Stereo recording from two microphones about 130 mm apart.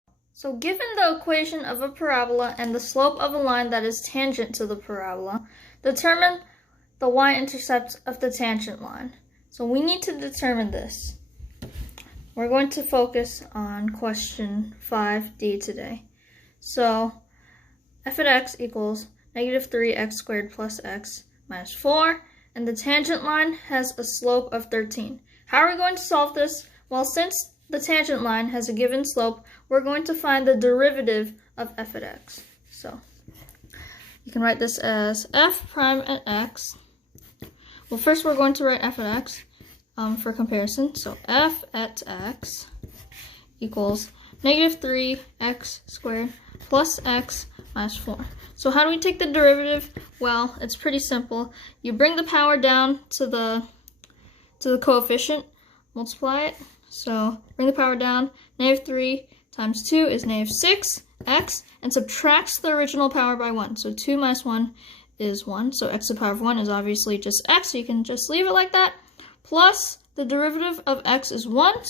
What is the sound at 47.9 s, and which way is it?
Speech, 45° left (ahead or behind).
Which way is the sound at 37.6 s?
50° left (ahead or behind).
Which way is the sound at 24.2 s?
15° left (ahead or behind).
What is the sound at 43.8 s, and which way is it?
Speech, 50° left (ahead or behind).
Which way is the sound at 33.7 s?
20° left (ahead or behind).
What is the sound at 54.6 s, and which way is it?
Speech, 55° left (ahead or behind).